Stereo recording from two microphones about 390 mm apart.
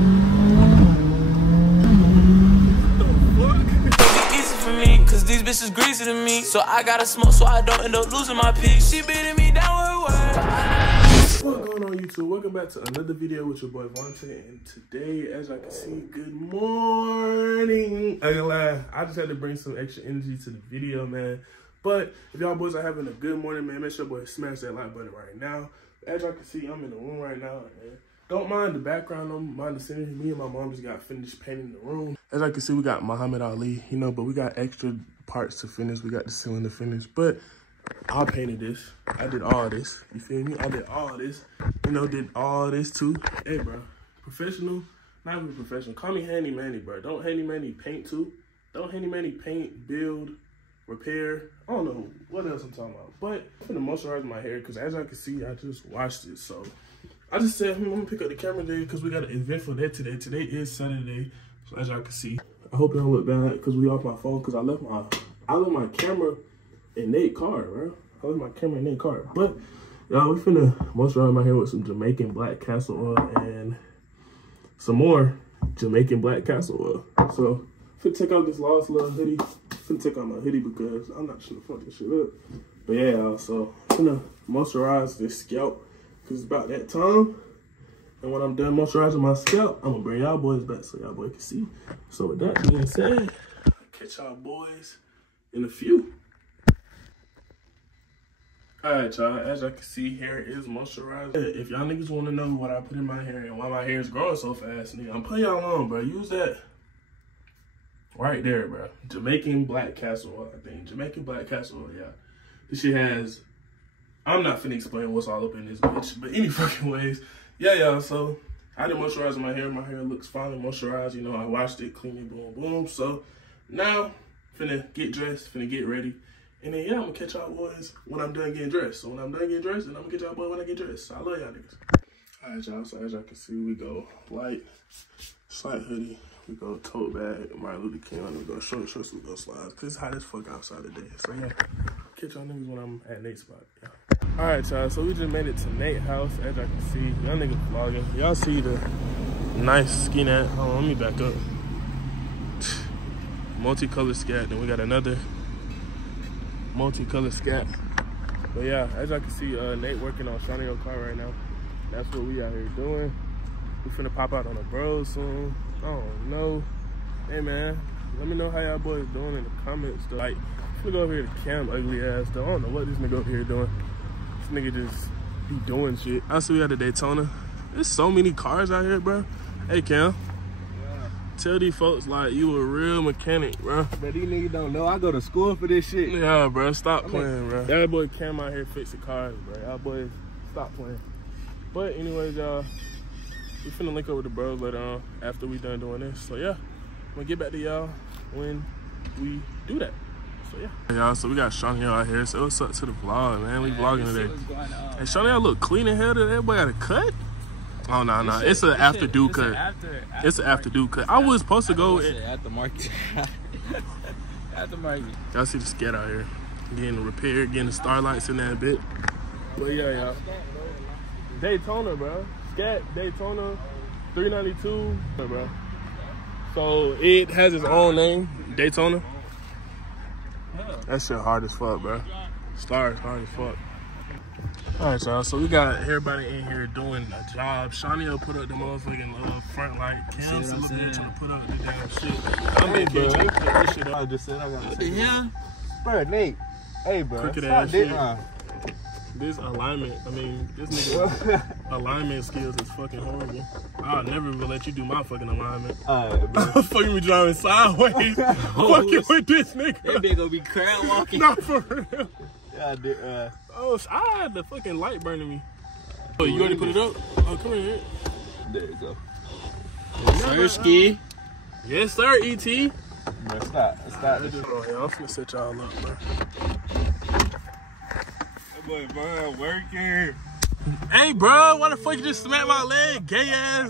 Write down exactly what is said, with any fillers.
These bitches greasy to me, so I gotta smoke so I don't end up losing my peace. She beating me down with her word. What's going on, YouTube? Welcome back to another video with your boy Vontae, and today, as I can see, good morning. I ain't gonna lie, I just had to bring some extra energy to the video, man. But if y'all boys are having a good morning, man, make sure boy smash that like button right now. As y'all can see, I'm in the room right now, and don't mind the background, don't mind the scenery. Me and my mom just got finished painting the room. As I can see, we got Muhammad Ali, you know, but we got extra parts to finish. We got the ceiling to finish, but I painted this. I did all this. You feel me? I did all this. You know, did all this too. Hey, bro, professional, not even professional. Call me Handy Manny, bro. Don't Handy Manny paint too. Don't Handy Manny paint, build, repair. I don't know what else I'm talking about. But I'm gonna moisturize my hair because as I can see, I just washed it. So I just said, hmm, I'm gonna pick up the camera today because we got an event for that today. Today is Saturday, so as y'all can see. I hope y'all look bad because we off my phone because I left my I left my camera in Nate's car, bro. I left my camera in Nate's car. But y'all, we finna moisturize my hair with some Jamaican Black Castle oil and some more Jamaican Black Castle oil. So finna take off this last little hoodie. Finna take off my hoodie because I'm not trying to fuck this shit up. But yeah, y'all, so finna moisturize this scalp because it's about that time. And when I'm done moisturizing my scalp, I'm gonna bring y'all boys back so y'all boys can see. So with that being said, I'll catch y'all boys in a few. All right, y'all, as y'all can see, hair is moisturized. If y'all niggas wanna know what I put in my hair and why my hair is growing so fast, nigga, I'm putting y'all on, bro. Use that right there, bro. Jamaican Black Castle oil, I think. Jamaican Black Castle oil, yeah. This shit has, I'm not finna explain what's all up in this bitch, but any fucking ways. Yeah, y'all, so I did moisturize my hair. My hair looks finally moisturized. You know, I washed it, cleaned it, boom, boom. So now, finna get dressed, finna get ready. And then, yeah, I'm gonna catch y'all boys when I'm done getting dressed. So when I'm done getting dressed, then I'm gonna get y'all boys when I get dressed. So I love y'all niggas. All right, y'all, so as y'all can see, we go light, slight hoodie. We go tote bag, Martin Luther King. We go short shorts, we go slides. Cause it's hot as fuck outside today. So yeah, catch y'all niggas when I'm at Nate's spot. Yeah. All right, y'all, so we just made it to Nate's house. As y'all can see, y'all niggas vlogging. Y'all see the nice ski net. Hold on, let me back up. Multicolored scat. Then we got another multicolored scat. But yeah, as y'all can see, uh, Nate working on Shawnee's car right now. That's what we out here doing. We finna pop out on the bros soon. I don't know. Hey, man, let me know how y'all boys doing in the comments, though. Like, look over here to Cam, ugly ass, though. I don't know what this nigga over here doing. This nigga just be doing shit. I see we at the Daytona. There's so many cars out here, bro. Hey, Cam. Yeah. Tell these folks, like, you a real mechanic, bro. But these niggas don't know I go to school for this shit. Yeah, bro. Stop I mean, playing, bro. That boy Cam out here fixing cars, bro. Y'all boys, stop playing. But anyways, y'all, we finna link up with the bros later on after we done doing this. So, yeah, I'm gonna get back to y'all when we do that. So yeah, hey, y'all, so we got Shawnee out here. So what's up to the vlog, man? We yeah, vlogging today. Hey, Shawnee, I look clean in hell today. That boy got a cut? Oh no, no, it's an after do cut. An after, after it's an after do cut. I was supposed to go in. At the market. At the market. Y'all see the scat out here, getting repaired, getting the starlights in that bit. But yeah, y'all. Daytona, bro. Scat Daytona three ninety-two, bro. So it has its own name, Daytona. That shit hard as fuck, bro. Stars hard as fuck. All right, y'all. So we got everybody in here doing a job. Shawnee will put up the motherfucking uh, front light. Cam's still trying to put up the damn shit. I'm in here trying this shit up. I just said I got to say yeah. Bro, Nate. Hey, bro. Crooked ass shit. Uh, this alignment, I mean, this nigga alignment skills is fucking horrible. I'll never even let you do my fucking alignment. Alright, bro. I'm fucking me driving sideways. Fucking with this nigga. That nigga gonna be crab walking. Not for real. Yeah, I did. Uh, oh, I had the fucking light burning me. Oh, you already put it up? Oh, come here. There you go. Yes, sir, Ski. Yes, sir, E T. No, it's not. It's not. Right, oh, yeah, I'm finna set y'all up, bro. Boy, bro, working. Hey, bro, why the fuck you just smacked my leg, gay ass?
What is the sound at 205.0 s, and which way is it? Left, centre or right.
Speech, centre.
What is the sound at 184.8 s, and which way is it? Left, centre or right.
Speech, left.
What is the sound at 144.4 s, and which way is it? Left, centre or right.
Speech, centre.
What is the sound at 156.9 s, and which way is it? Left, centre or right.
Speech, centre.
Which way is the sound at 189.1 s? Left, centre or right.
Centre.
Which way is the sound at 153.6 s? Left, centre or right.
Centre.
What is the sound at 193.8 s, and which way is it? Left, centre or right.
Speech, centre.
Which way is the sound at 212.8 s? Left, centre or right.
Centre.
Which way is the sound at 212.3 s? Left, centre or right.
Centre.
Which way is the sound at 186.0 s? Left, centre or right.
Centre.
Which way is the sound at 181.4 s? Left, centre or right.
Centre.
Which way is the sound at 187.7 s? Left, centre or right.
Left.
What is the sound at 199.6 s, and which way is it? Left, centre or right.
Speech, centre.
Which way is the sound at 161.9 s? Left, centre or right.
Centre.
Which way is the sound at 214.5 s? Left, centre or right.
Centre.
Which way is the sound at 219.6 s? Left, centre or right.
Centre.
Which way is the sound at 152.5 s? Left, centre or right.
Centre.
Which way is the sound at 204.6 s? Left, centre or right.
Left.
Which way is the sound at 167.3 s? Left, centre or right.
Centre.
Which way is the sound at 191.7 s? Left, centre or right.
Centre.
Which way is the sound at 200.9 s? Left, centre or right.
Centre.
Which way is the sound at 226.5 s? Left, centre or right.
Centre.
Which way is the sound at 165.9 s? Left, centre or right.
Centre.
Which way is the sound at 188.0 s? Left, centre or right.
Centre.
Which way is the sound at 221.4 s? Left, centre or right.
Centre.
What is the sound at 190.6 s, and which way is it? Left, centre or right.
Speech, centre.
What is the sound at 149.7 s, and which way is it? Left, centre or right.
Speech, centre.